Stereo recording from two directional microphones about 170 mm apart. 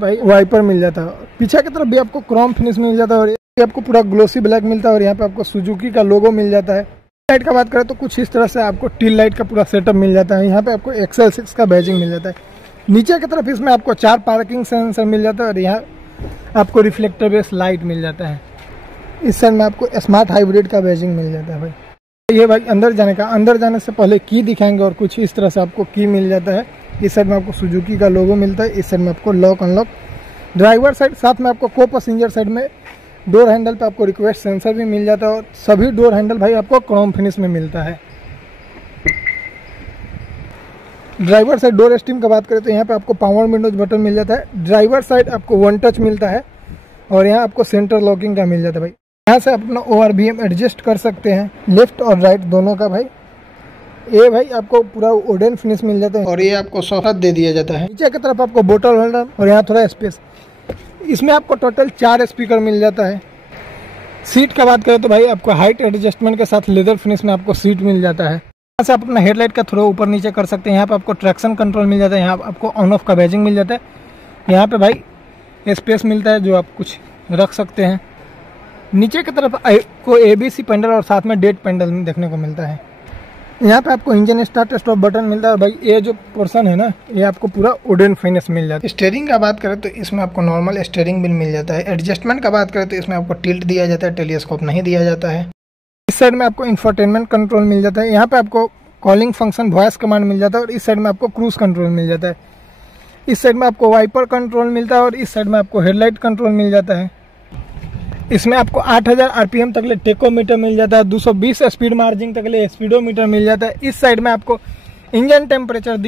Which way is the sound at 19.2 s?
20° right (ahead or behind).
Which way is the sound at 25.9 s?
15° right (ahead or behind).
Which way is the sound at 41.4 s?
20° right (ahead or behind).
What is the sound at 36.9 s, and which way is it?
Speech, 30° right (ahead or behind).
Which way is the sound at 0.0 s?
25° right (ahead or behind).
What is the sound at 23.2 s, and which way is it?
A man's voice, 15° right (ahead or behind).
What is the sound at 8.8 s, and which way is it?
A man's voice, centre (ahead or behind).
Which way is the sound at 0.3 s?
15° right (ahead or behind).